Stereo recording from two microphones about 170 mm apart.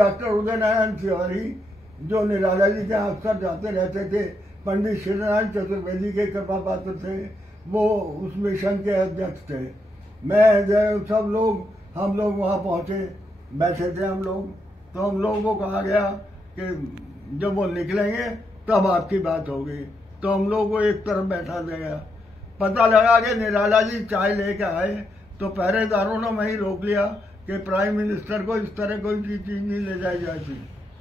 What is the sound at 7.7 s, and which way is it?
A man's voice, 15° right (ahead or behind).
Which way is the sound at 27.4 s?
10° right (ahead or behind).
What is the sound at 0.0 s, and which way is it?
A man's voice, 15° right (ahead or behind).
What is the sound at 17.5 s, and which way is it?
A man's voice, centre (ahead or behind).